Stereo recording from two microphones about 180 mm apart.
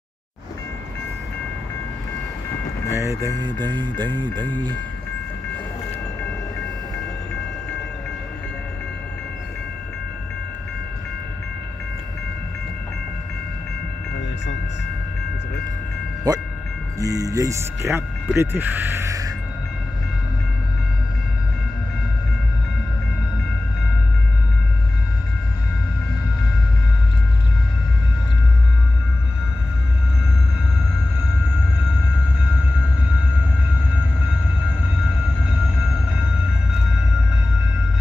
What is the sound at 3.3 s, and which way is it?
Speech, 25° right (ahead or behind).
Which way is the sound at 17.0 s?
20° right (ahead or behind).